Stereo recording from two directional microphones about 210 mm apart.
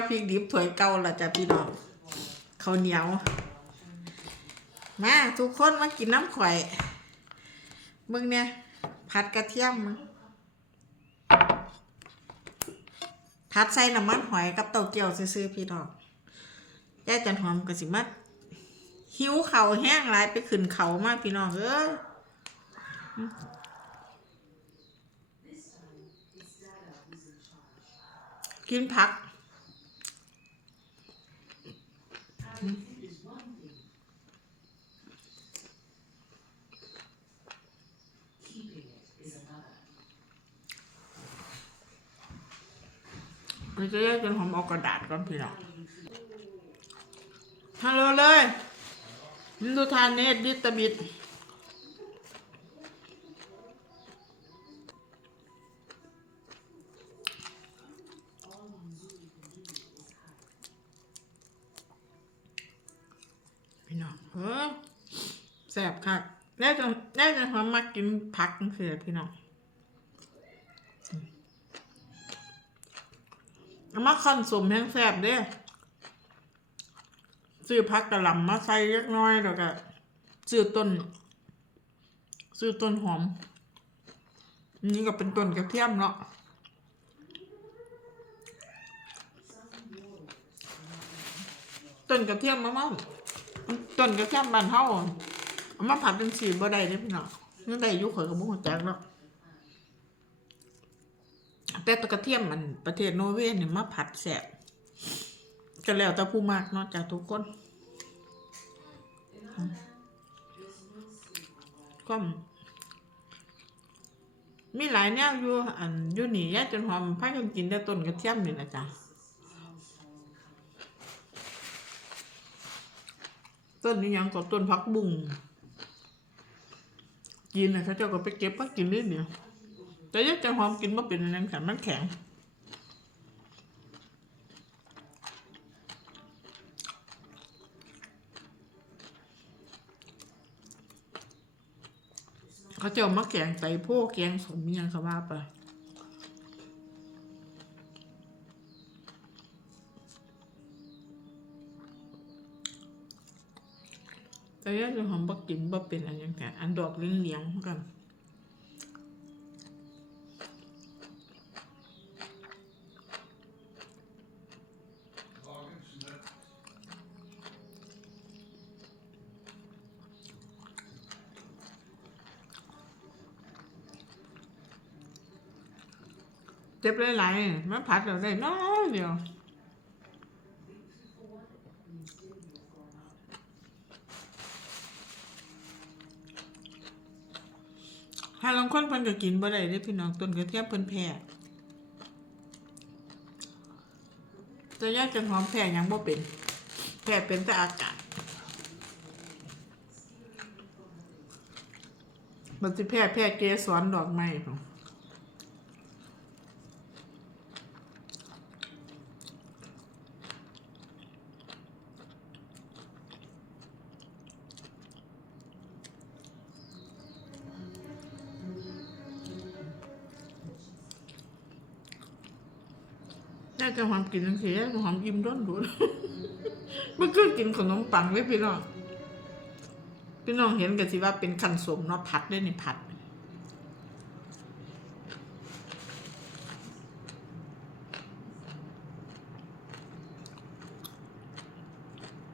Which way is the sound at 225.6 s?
10° right (ahead or behind).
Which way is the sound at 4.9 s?
10° right (ahead or behind).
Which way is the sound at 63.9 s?
10° right (ahead or behind).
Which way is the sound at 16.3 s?
10° right (ahead or behind).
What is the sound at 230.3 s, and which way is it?
A woman's voice, 10° right (ahead or behind).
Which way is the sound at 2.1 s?
10° right (ahead or behind).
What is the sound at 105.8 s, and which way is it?
Speech, 10° right (ahead or behind).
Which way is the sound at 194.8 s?
10° right (ahead or behind).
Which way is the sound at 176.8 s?
5° right (ahead or behind).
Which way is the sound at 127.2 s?
10° right (ahead or behind).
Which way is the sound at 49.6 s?
5° right (ahead or behind).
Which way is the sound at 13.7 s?
15° right (ahead or behind).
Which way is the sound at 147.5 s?
10° right (ahead or behind).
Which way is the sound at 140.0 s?
20° left (ahead or behind).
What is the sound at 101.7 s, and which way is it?
Speech, 10° right (ahead or behind).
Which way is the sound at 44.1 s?
10° right (ahead or behind).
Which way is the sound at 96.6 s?
10° right (ahead or behind).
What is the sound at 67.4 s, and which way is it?
Speech, 10° right (ahead or behind).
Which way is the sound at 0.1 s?
10° right (ahead or behind).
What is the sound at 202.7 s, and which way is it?
Speech, 10° right (ahead or behind).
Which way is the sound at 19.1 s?
10° right (ahead or behind).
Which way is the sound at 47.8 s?
10° right (ahead or behind).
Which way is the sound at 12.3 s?
40° left (ahead or behind).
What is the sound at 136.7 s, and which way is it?
Biting, 5° right (ahead or behind).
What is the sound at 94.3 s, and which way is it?
Speech, 5° right (ahead or behind).